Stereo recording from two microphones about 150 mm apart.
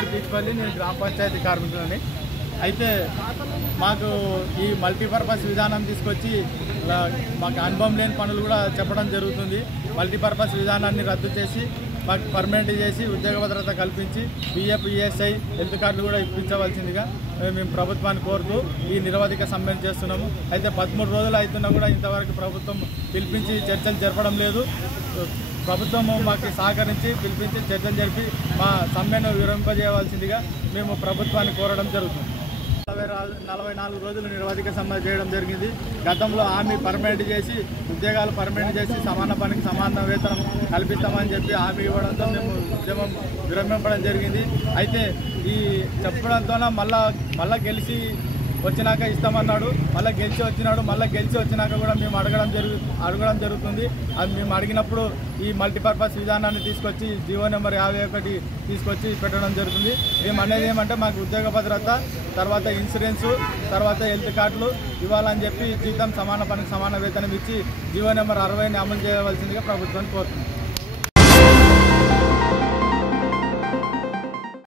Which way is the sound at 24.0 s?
35° left (ahead or behind).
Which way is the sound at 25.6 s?
30° left (ahead or behind).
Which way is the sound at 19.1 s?
35° left (ahead or behind).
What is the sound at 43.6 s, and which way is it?
Speech, 25° left (ahead or behind).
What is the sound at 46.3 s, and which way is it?
Speech, 25° left (ahead or behind).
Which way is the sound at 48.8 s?
30° left (ahead or behind).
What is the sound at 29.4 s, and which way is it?
Speech, 25° left (ahead or behind).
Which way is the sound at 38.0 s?
25° left (ahead or behind).